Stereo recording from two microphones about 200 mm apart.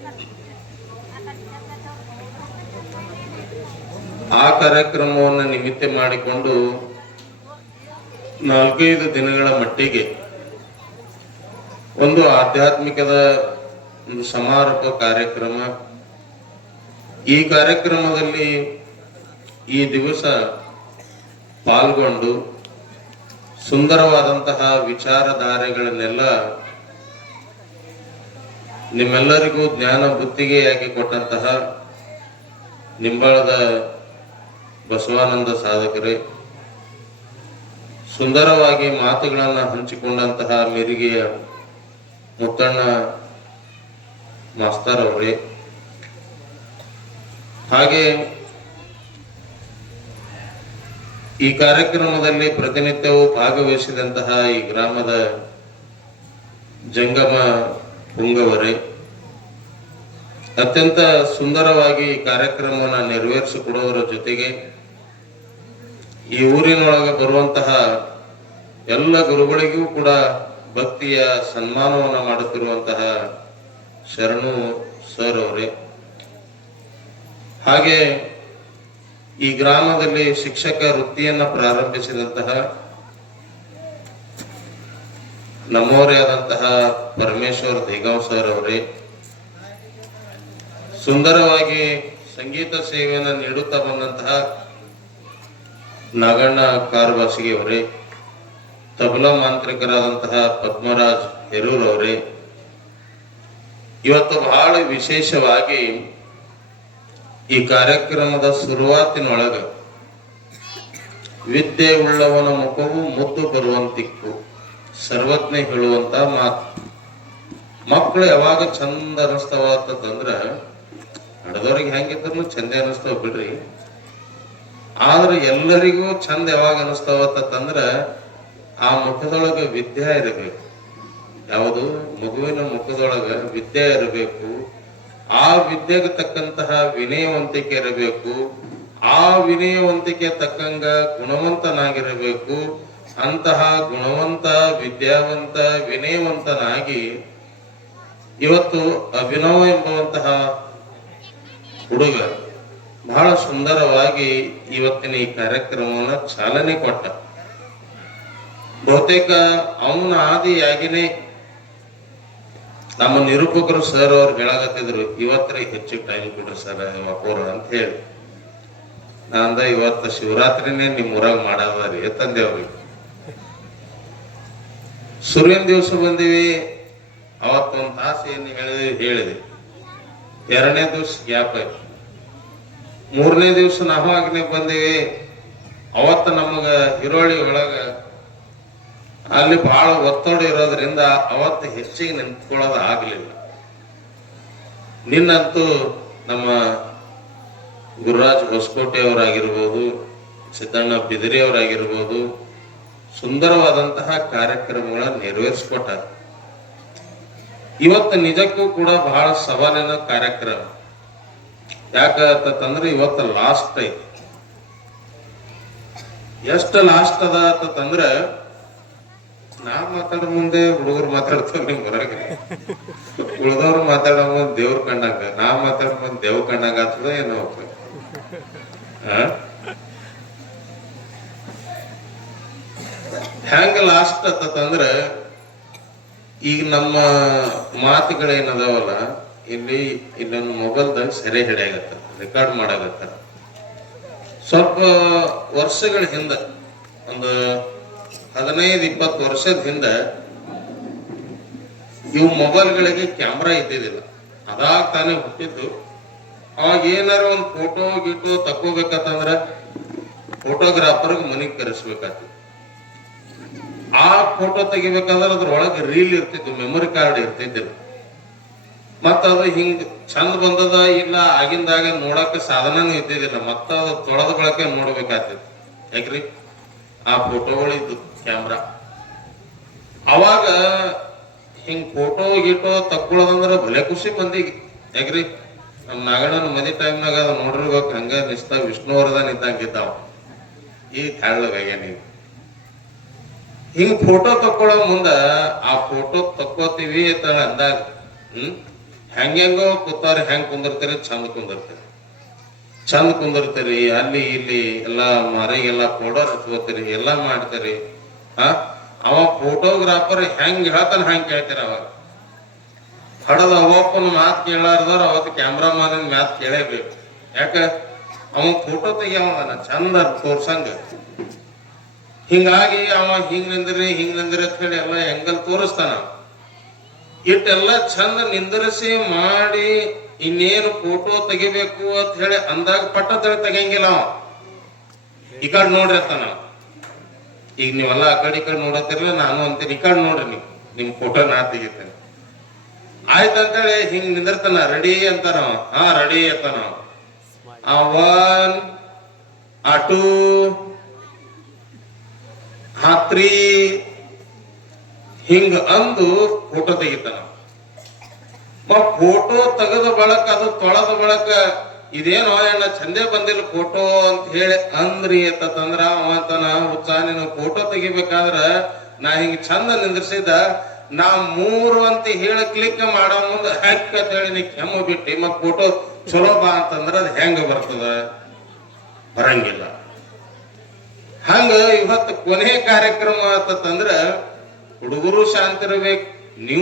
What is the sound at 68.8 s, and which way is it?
Speech, 60° right (ahead or behind).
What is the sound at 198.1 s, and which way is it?
A man's voice, 60° right (ahead or behind).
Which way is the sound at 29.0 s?
60° right (ahead or behind).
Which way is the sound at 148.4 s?
60° right (ahead or behind).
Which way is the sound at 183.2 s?
60° right (ahead or behind).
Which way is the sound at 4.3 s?
60° right (ahead or behind).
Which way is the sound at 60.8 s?
60° right (ahead or behind).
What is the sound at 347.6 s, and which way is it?
A man's voice, 60° right (ahead or behind).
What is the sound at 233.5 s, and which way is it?
A man's voice, 60° right (ahead or behind).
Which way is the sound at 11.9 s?
60° right (ahead or behind).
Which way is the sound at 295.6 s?
65° right (ahead or behind).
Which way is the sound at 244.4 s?
60° right (ahead or behind).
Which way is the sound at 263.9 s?
60° right (ahead or behind).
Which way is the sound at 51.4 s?
60° right (ahead or behind).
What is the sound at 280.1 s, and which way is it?
A man's voice, 60° right (ahead or behind).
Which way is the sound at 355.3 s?
60° right (ahead or behind).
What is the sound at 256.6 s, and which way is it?
A man's voice, 60° right (ahead or behind).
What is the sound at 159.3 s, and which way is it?
A man's voice, 60° right (ahead or behind).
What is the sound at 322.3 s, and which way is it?
Speech, 60° right (ahead or behind).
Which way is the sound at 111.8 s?
60° right (ahead or behind).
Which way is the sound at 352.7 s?
60° right (ahead or behind).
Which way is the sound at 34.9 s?
60° right (ahead or behind).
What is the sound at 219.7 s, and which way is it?
Speech, 60° right (ahead or behind).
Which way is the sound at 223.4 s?
65° right (ahead or behind).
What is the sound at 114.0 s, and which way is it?
A man's voice, 65° right (ahead or behind).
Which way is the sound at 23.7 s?
60° right (ahead or behind).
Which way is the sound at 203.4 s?
60° right (ahead or behind).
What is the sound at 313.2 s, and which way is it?
Mantra, 60° right (ahead or behind).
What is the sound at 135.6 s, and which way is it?
A man's voice, 60° right (ahead or behind).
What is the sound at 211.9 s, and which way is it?
Speech, 60° right (ahead or behind).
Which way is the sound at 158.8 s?
60° right (ahead or behind).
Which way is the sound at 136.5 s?
65° right (ahead or behind).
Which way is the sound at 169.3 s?
60° right (ahead or behind).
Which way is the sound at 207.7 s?
60° right (ahead or behind).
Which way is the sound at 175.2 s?
60° right (ahead or behind).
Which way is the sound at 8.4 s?
60° right (ahead or behind).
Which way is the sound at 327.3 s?
60° right (ahead or behind).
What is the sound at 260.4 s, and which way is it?
A man's voice, 65° right (ahead or behind).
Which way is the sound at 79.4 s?
60° right (ahead or behind).